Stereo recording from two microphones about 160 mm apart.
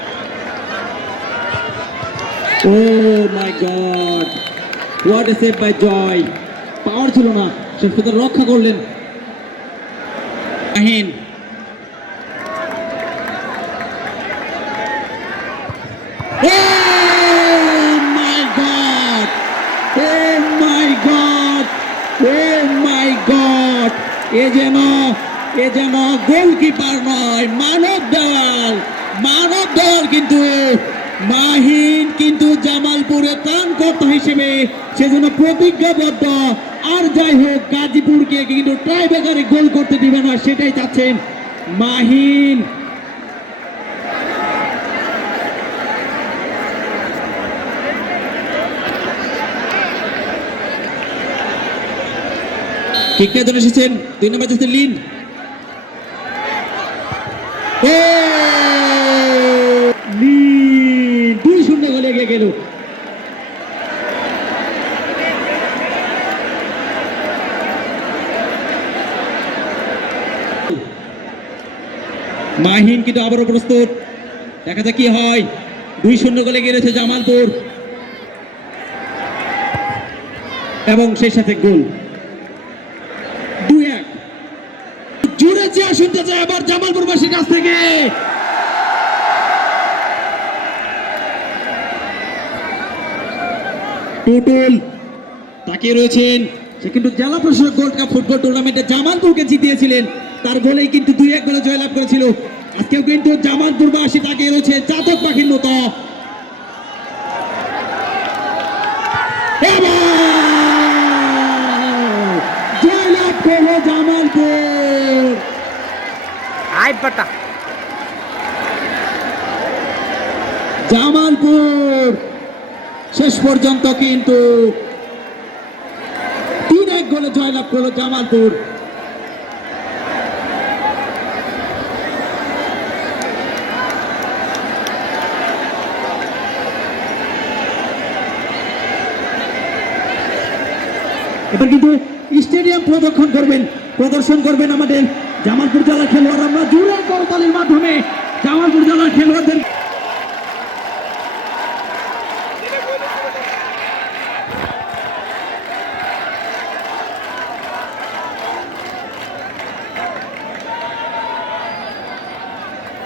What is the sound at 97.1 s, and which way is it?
A man's voice, 15° right (ahead or behind).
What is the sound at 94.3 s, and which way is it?
Speech, 90° left.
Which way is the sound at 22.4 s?
45° right (ahead or behind).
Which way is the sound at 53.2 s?
40° right (ahead or behind).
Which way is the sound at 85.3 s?
45° right (ahead or behind).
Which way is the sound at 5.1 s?
60° right (ahead or behind).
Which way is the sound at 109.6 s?
45° right (ahead or behind).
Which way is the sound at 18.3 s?
40° right (ahead or behind).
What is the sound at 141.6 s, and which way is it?
A man's voice, 15° right (ahead or behind).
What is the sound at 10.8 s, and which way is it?
A man's voice, 40° right (ahead or behind).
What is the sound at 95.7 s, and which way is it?
A man's voice, 50° left (ahead or behind).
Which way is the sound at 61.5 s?
45° right (ahead or behind).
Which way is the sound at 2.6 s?
45° right (ahead or behind).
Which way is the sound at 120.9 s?
40° right (ahead or behind).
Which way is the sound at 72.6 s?
45° right (ahead or behind).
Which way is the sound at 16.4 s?
40° right (ahead or behind).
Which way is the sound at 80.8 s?
45° right (ahead or behind).